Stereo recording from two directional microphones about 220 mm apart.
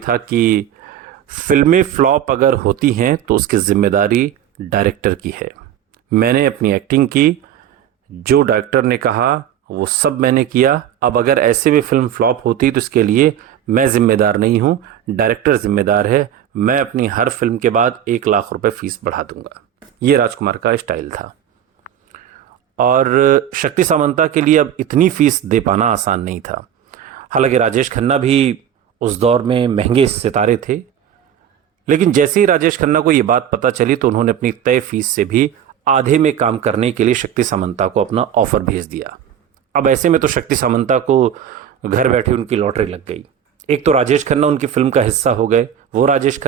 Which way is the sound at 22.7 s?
40° right (ahead or behind).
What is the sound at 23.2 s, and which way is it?
A man's voice, 40° right (ahead or behind).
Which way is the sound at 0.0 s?
40° right (ahead or behind).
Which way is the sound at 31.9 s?
35° right (ahead or behind).